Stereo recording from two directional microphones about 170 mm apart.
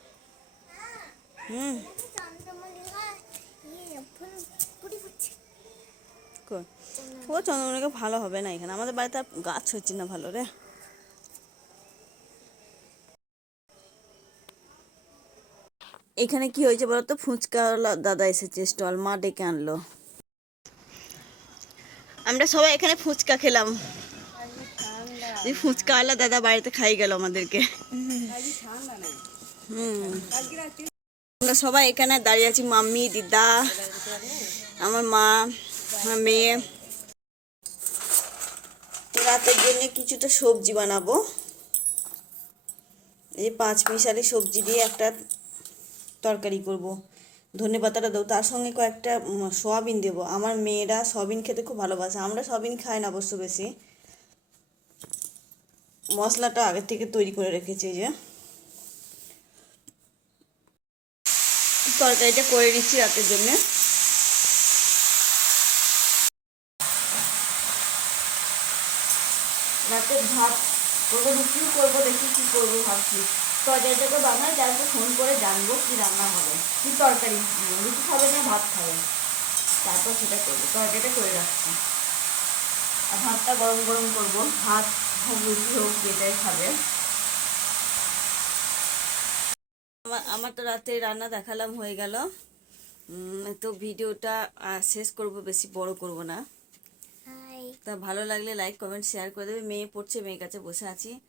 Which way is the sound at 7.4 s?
10° right (ahead or behind).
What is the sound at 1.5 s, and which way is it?
Speech, 5° right (ahead or behind).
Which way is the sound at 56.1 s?
10° right (ahead or behind).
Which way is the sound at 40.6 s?
Centre (ahead or behind).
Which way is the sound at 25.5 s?
15° right (ahead or behind).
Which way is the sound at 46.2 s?
10° right (ahead or behind).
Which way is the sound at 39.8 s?
Centre (ahead or behind).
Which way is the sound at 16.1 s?
20° right (ahead or behind).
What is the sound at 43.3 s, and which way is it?
Speech, centre (ahead or behind).